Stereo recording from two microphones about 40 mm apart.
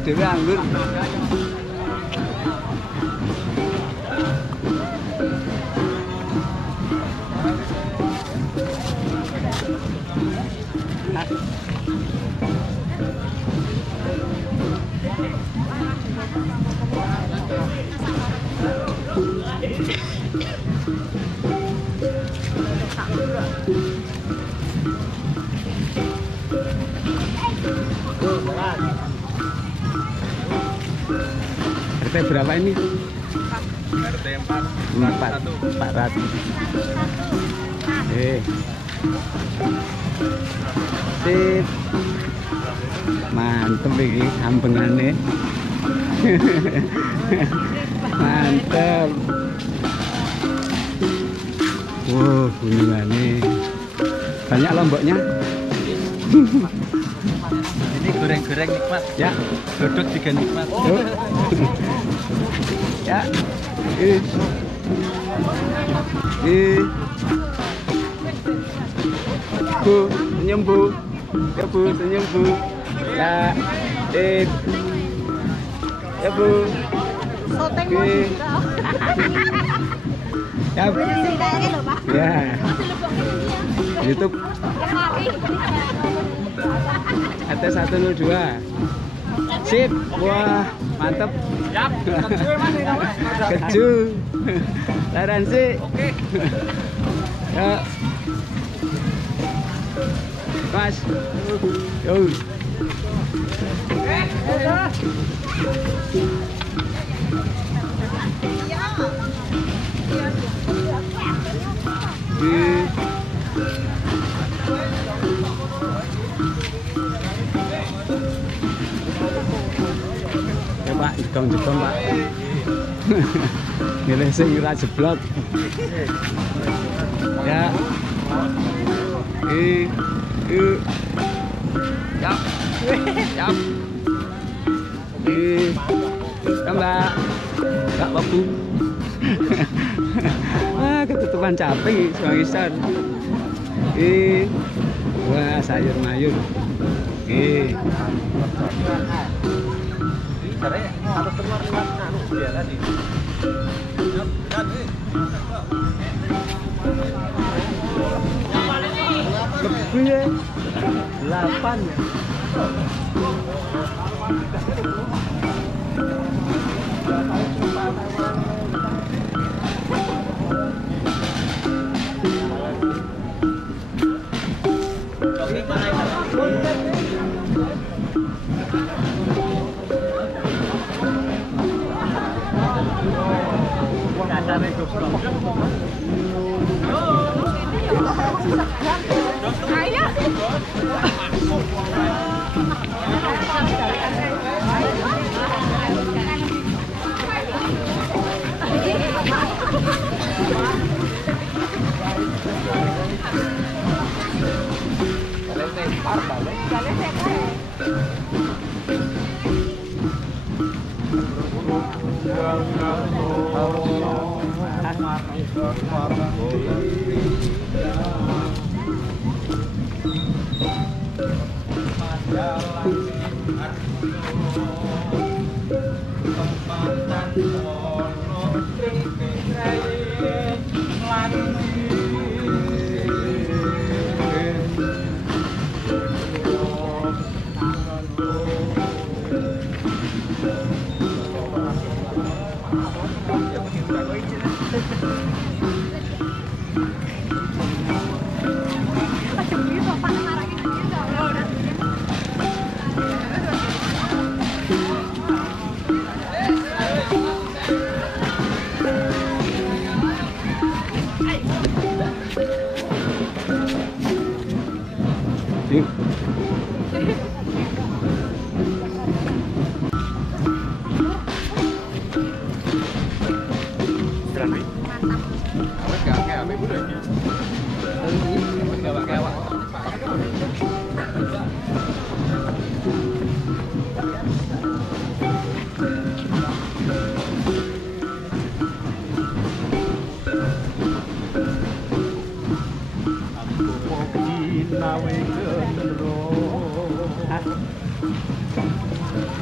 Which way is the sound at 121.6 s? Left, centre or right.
Right.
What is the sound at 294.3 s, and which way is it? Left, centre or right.
Music, right.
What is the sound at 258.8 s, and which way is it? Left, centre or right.
Music, right.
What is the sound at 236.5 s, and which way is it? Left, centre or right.
Music, right.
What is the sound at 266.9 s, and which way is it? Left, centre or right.
Music, centre.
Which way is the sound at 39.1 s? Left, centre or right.
Right.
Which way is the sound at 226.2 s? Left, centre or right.
Right.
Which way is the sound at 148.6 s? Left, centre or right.
Centre.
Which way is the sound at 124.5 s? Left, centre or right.
Right.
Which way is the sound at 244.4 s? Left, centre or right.
Right.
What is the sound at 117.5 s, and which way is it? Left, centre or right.
Vehicle, right.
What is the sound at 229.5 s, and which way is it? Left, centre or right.
Boat, right.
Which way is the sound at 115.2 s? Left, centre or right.
Right.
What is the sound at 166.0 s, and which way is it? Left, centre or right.
Music, centre.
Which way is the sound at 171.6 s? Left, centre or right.
Centre.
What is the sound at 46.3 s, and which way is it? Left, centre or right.
Speech, centre.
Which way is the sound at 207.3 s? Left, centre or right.
Right.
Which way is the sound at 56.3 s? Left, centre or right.
Right.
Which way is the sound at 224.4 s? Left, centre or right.
Centre.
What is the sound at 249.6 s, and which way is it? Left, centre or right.
Vehicle, right.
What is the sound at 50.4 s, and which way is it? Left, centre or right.
Music, centre.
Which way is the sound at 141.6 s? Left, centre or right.
Right.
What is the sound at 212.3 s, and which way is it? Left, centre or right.
Boat, centre.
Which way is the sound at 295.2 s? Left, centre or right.
Centre.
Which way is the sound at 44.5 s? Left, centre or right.
Right.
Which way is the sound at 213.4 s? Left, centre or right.
Centre.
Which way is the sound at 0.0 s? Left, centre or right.
Centre.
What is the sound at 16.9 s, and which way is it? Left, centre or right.
Music, centre.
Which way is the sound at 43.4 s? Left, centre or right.
Right.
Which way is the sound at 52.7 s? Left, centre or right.
Centre.